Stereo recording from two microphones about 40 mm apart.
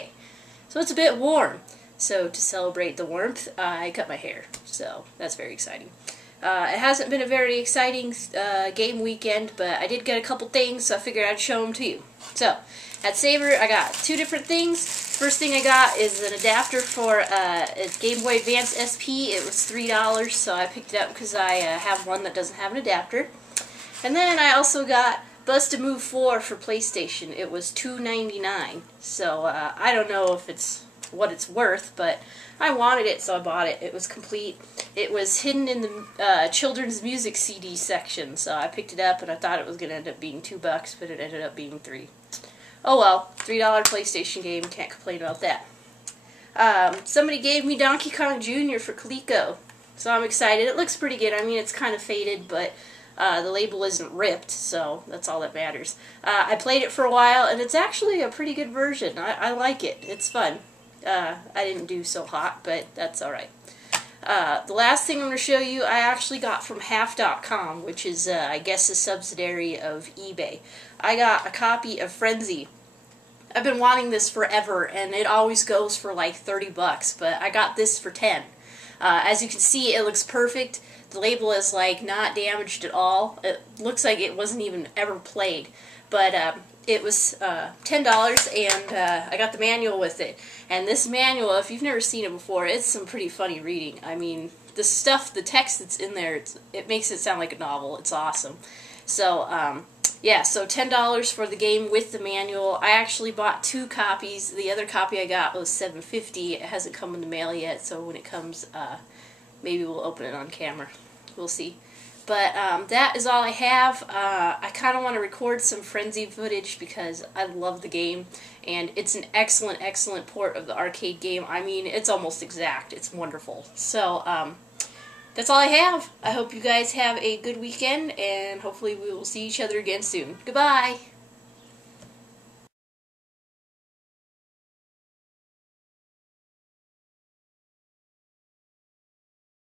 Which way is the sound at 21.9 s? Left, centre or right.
Left.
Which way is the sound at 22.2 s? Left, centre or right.
Centre.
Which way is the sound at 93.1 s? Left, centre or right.
Centre.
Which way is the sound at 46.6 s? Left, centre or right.
Centre.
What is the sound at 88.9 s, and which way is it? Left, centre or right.
Speech, centre.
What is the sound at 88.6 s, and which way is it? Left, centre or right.
Speech, left.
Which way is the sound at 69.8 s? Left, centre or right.
Centre.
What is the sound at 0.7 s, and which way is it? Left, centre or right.
Speech, centre.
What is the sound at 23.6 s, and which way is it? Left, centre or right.
Speech, centre.